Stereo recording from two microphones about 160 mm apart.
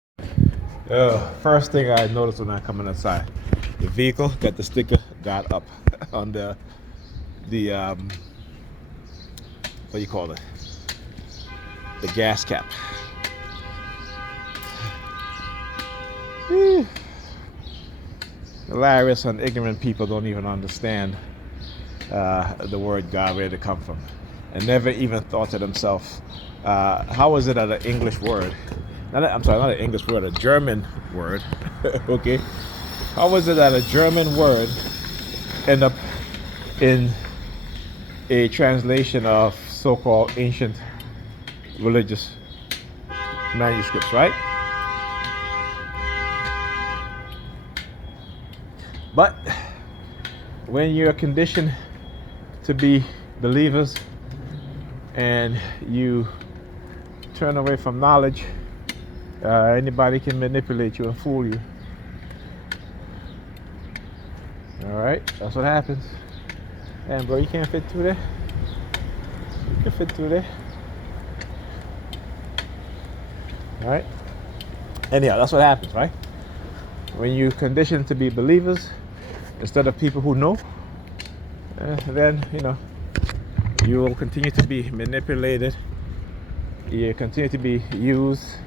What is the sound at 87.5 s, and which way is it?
Speech, 40° right (ahead or behind).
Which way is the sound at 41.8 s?
60° right (ahead or behind).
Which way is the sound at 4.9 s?
50° right (ahead or behind).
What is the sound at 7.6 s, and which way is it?
Speech, 60° right (ahead or behind).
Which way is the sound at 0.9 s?
50° right (ahead or behind).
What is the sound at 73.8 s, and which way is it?
Speech, 60° right (ahead or behind).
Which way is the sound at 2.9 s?
50° right (ahead or behind).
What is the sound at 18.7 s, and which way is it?
Speech, 60° right (ahead or behind).